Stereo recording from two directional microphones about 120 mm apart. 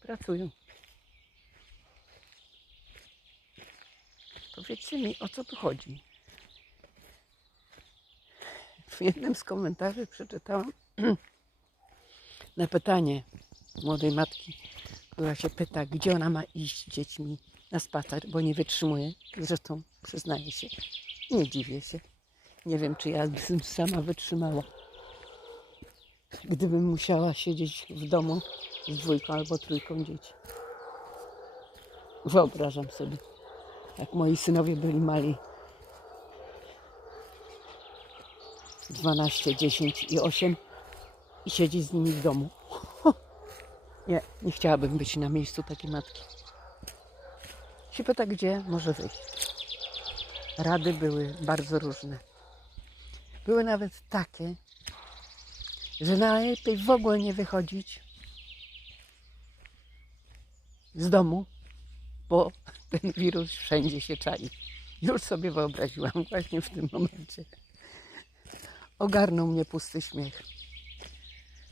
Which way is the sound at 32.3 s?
40° left (ahead or behind).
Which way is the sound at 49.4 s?
50° left (ahead or behind).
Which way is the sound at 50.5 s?
10° left (ahead or behind).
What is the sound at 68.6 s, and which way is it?
Speech, 30° left (ahead or behind).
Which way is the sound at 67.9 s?
25° left (ahead or behind).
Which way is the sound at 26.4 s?
35° left (ahead or behind).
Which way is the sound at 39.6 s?
35° left (ahead or behind).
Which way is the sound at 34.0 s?
55° left (ahead or behind).